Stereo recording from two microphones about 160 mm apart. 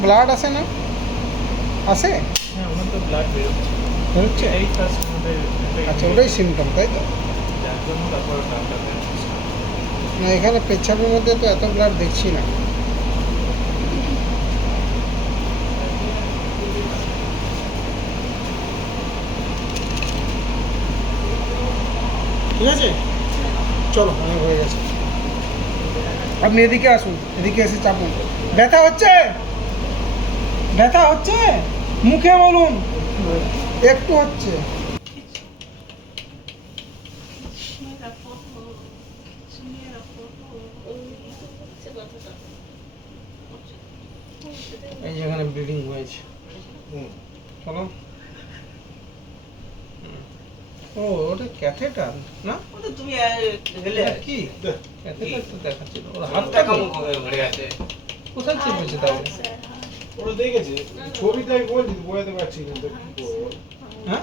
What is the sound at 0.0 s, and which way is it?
Speech, 85° right.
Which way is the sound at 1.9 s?
90° right.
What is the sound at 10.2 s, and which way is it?
Speech, 70° right (ahead or behind).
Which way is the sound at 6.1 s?
80° right.